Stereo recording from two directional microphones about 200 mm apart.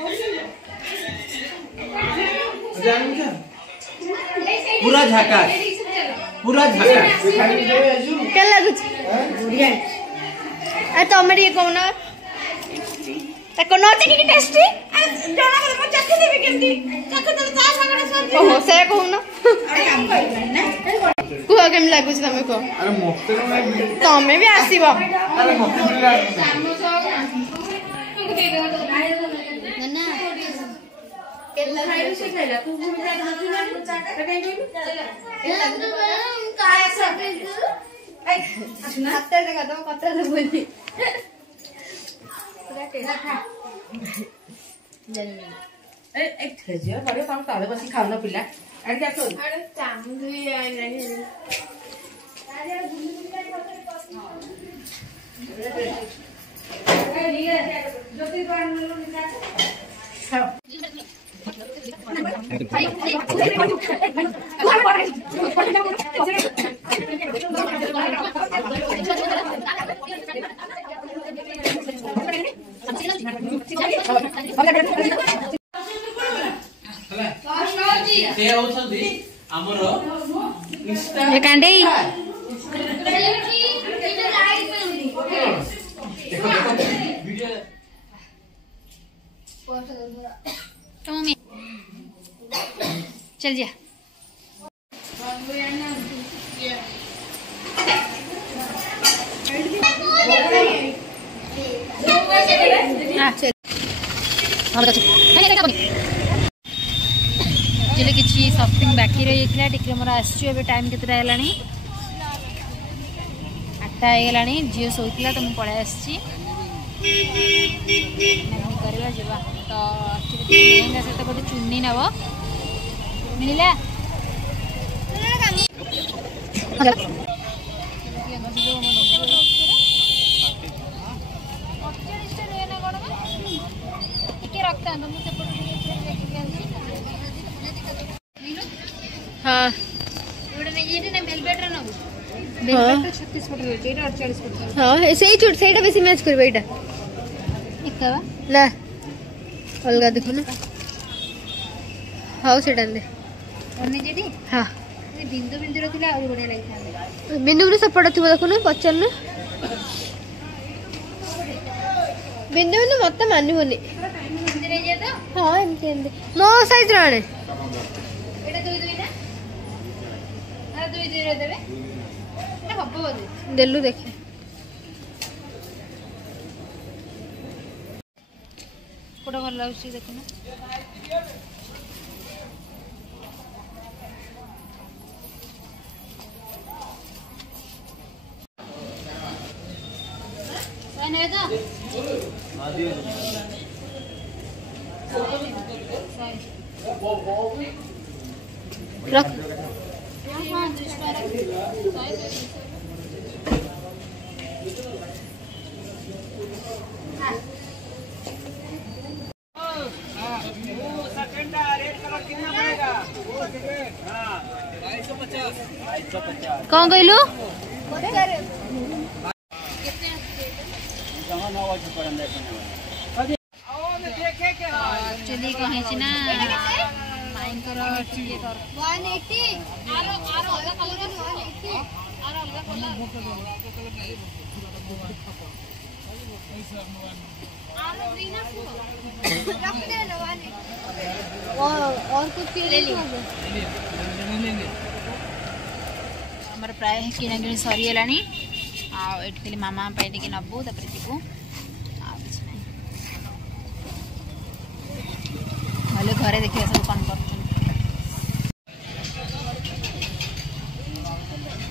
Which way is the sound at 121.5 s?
5° left (ahead or behind).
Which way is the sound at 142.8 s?
30° right (ahead or behind).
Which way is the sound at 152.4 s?
20° right (ahead or behind).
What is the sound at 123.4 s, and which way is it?
A woman's voice, 5° left (ahead or behind).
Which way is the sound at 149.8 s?
15° right (ahead or behind).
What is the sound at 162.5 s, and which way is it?
A woman's voice, 25° right (ahead or behind).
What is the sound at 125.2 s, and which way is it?
Vehicle, 20° right (ahead or behind).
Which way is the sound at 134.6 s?
Centre (ahead or behind).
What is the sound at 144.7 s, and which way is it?
A woman's voice, 30° right (ahead or behind).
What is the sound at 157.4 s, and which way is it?
A woman's voice, 20° right (ahead or behind).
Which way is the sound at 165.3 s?
25° right (ahead or behind).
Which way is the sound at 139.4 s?
5° right (ahead or behind).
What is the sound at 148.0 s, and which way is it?
A woman's voice, 15° left (ahead or behind).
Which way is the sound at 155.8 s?
20° left (ahead or behind).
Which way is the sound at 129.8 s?
30° right (ahead or behind).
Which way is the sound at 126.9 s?
15° right (ahead or behind).